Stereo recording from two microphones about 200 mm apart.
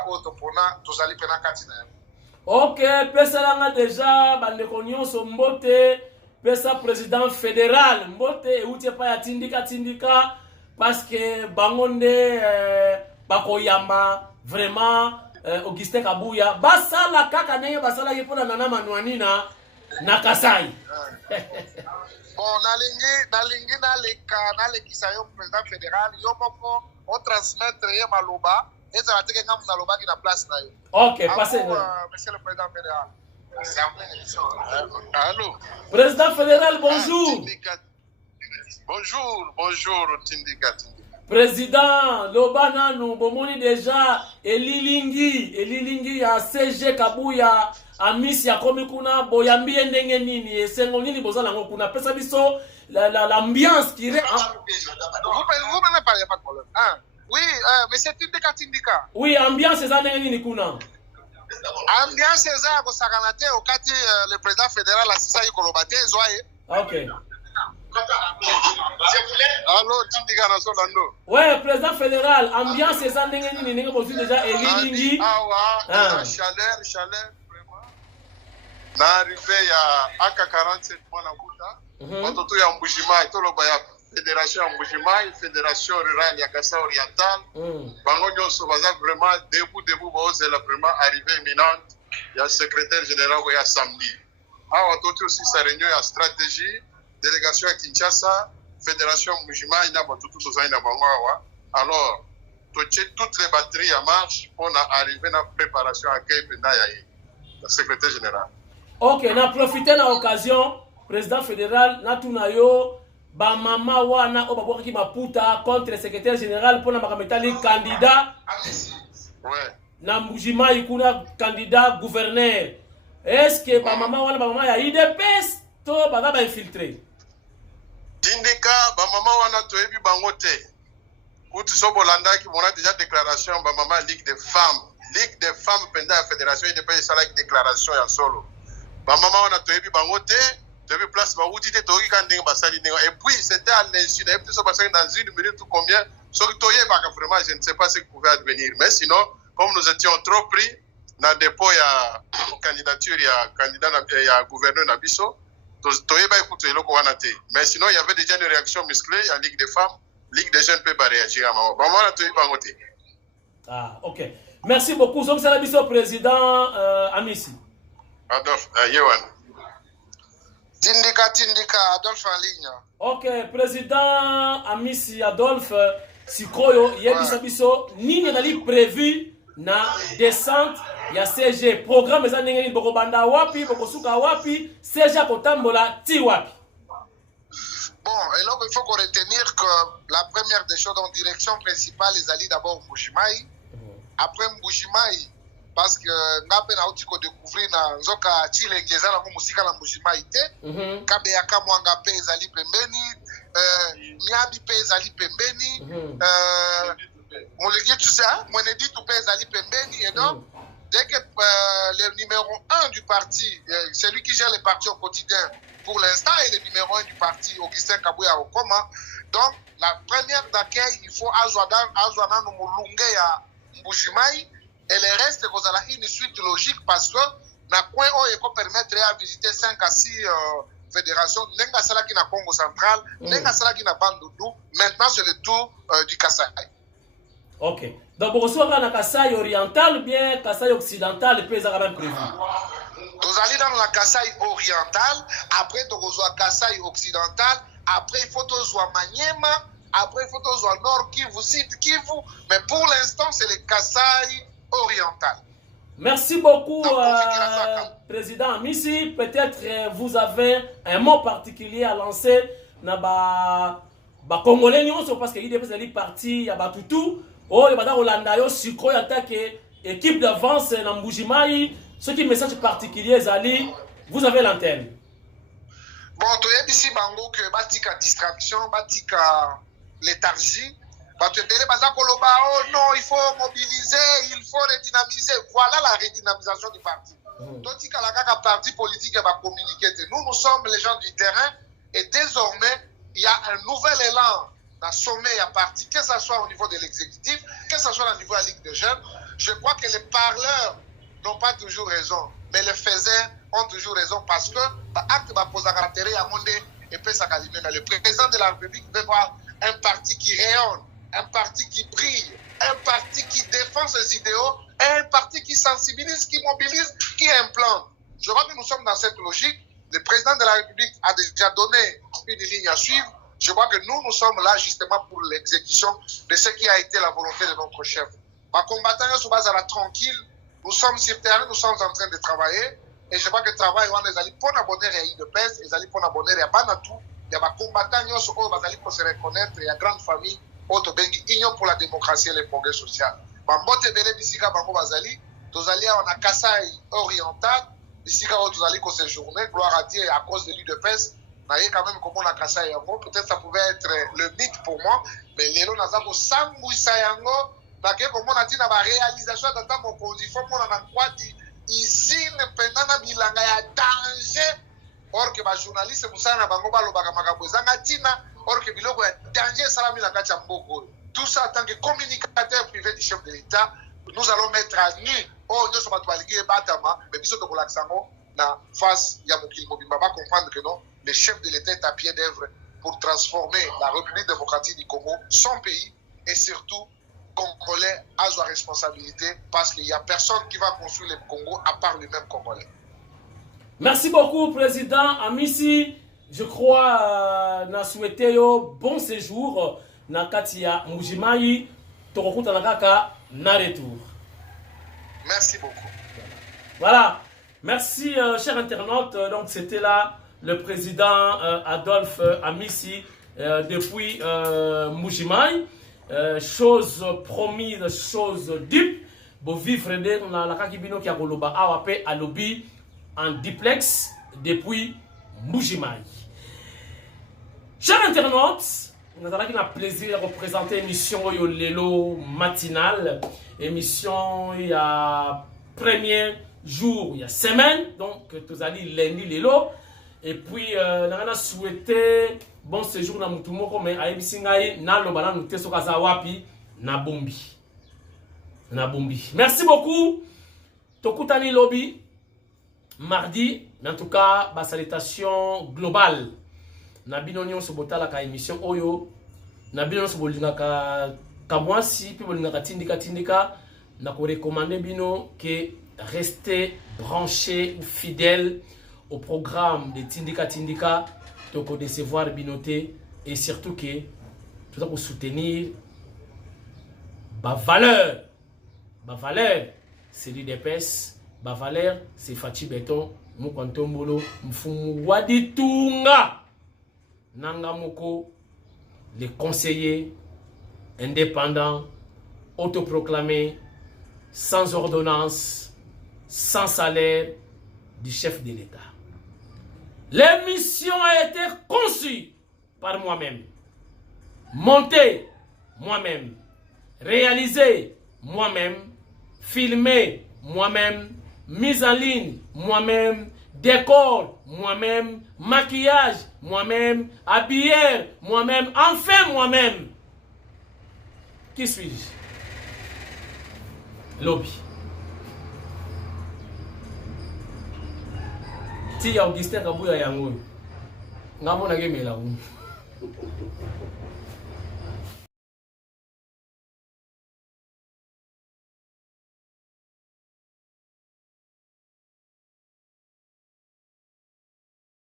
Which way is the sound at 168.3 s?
50° right (ahead or behind).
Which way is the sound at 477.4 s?
5° left (ahead or behind).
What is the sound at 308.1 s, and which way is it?
Speech, 45° right (ahead or behind).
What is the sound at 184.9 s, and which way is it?
Speech, 15° left (ahead or behind).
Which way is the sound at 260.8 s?
15° left (ahead or behind).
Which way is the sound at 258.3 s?
15° left (ahead or behind).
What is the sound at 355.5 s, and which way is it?
A woman's voice, 45° right (ahead or behind).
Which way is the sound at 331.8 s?
50° right (ahead or behind).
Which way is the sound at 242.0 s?
45° right (ahead or behind).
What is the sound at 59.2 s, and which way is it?
Speech, 15° left (ahead or behind).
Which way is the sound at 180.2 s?
15° left (ahead or behind).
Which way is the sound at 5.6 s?
15° left (ahead or behind).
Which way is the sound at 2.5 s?
15° left (ahead or behind).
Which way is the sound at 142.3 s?
50° right (ahead or behind).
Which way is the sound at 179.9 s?
50° right (ahead or behind).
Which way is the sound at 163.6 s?
15° left (ahead or behind).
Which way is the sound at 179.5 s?
45° right (ahead or behind).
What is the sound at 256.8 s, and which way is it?
A man's voice, 40° right (ahead or behind).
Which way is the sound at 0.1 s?
45° right (ahead or behind).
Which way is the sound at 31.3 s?
40° right (ahead or behind).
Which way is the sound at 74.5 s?
45° right (ahead or behind).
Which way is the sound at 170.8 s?
50° right (ahead or behind).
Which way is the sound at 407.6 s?
10° left (ahead or behind).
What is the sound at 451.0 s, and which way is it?
Speech, 10° left (ahead or behind).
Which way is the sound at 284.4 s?
50° right (ahead or behind).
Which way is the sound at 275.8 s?
45° right (ahead or behind).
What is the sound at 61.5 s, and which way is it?
A man's voice, 45° right (ahead or behind).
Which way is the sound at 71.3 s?
15° left (ahead or behind).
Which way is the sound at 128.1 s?
50° right (ahead or behind).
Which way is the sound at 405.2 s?
45° right (ahead or behind).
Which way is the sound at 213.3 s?
45° right (ahead or behind).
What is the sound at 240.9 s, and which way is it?
Speech, 15° left (ahead or behind).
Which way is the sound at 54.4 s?
50° right (ahead or behind).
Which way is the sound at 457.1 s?
5° left (ahead or behind).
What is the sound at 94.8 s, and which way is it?
A man's voice, 50° right (ahead or behind).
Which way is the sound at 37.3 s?
40° right (ahead or behind).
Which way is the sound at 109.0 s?
15° left (ahead or behind).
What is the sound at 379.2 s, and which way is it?
A man's voice, 45° right (ahead or behind).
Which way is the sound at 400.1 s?
15° left (ahead or behind).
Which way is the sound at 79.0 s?
50° right (ahead or behind).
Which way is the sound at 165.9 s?
15° left (ahead or behind).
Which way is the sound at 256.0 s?
15° left (ahead or behind).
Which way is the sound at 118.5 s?
50° right (ahead or behind).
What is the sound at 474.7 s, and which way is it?
Speech, 5° left (ahead or behind).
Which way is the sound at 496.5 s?
5° left (ahead or behind).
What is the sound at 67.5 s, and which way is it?
A man's voice, 45° right (ahead or behind).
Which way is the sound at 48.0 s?
15° left (ahead or behind).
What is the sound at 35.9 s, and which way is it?
Speech, 15° left (ahead or behind).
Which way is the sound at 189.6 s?
45° right (ahead or behind).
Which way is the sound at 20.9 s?
50° right (ahead or behind).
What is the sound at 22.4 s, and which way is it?
A man's voice, 45° right (ahead or behind).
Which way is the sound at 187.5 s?
50° right (ahead or behind).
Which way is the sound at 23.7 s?
40° right (ahead or behind).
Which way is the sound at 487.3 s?
5° left (ahead or behind).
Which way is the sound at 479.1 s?
5° left (ahead or behind).